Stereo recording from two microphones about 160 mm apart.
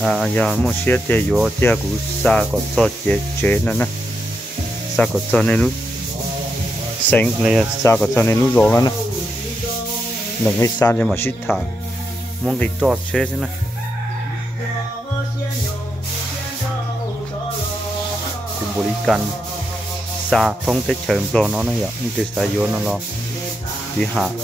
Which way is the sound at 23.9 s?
10° left (ahead or behind).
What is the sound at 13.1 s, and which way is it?
Speech, centre (ahead or behind).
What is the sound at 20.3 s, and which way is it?
Speech, centre (ahead or behind).